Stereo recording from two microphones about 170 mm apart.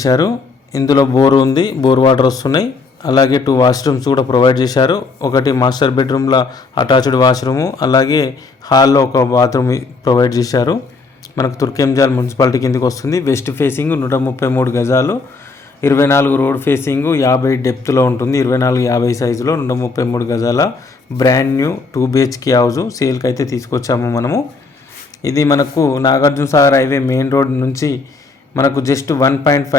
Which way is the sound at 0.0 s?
20° left (ahead or behind).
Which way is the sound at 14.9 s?
15° left (ahead or behind).